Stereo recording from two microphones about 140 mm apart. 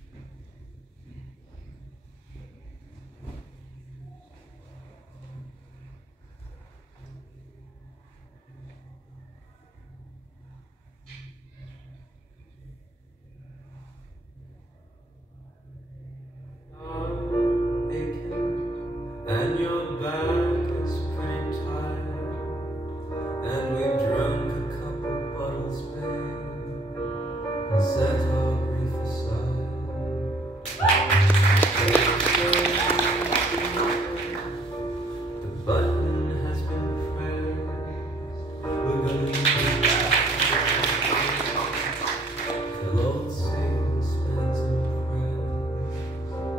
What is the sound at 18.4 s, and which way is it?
Music, 45° left (ahead or behind).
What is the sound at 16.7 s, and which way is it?
Music, 25° left (ahead or behind).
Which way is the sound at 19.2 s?
30° left (ahead or behind).